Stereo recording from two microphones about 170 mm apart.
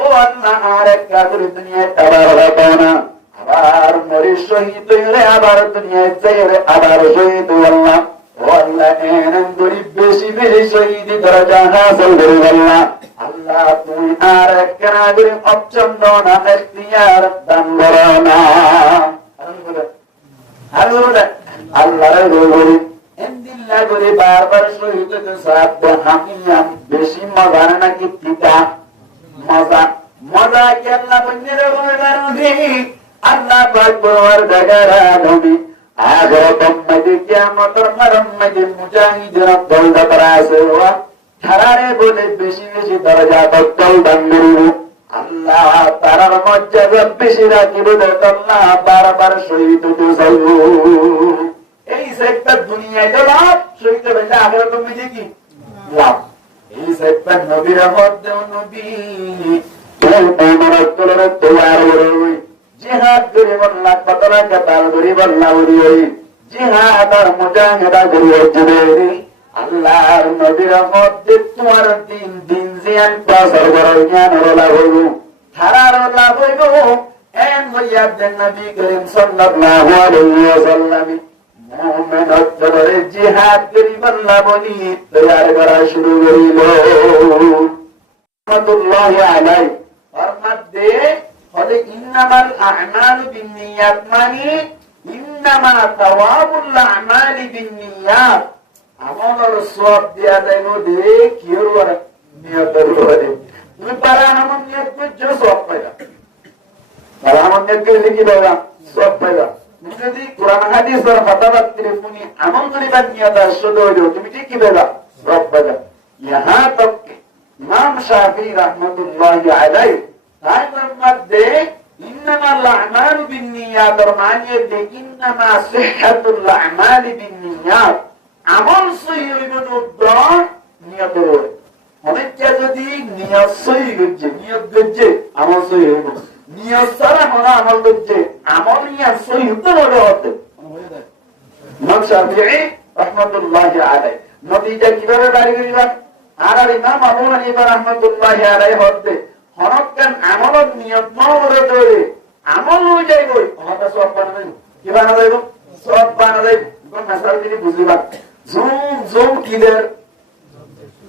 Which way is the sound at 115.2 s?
50° right (ahead or behind).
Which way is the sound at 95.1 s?
50° right (ahead or behind).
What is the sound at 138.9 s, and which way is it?
Speech, 55° right (ahead or behind).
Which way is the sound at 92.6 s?
55° right (ahead or behind).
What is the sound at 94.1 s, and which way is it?
Speech, 55° right (ahead or behind).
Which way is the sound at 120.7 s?
55° right (ahead or behind).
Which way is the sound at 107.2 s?
50° right (ahead or behind).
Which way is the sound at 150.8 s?
55° right (ahead or behind).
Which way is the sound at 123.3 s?
50° right (ahead or behind).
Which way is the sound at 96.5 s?
55° right (ahead or behind).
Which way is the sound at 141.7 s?
50° right (ahead or behind).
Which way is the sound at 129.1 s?
50° right (ahead or behind).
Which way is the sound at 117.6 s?
55° right (ahead or behind).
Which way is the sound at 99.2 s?
55° right (ahead or behind).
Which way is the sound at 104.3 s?
55° right (ahead or behind).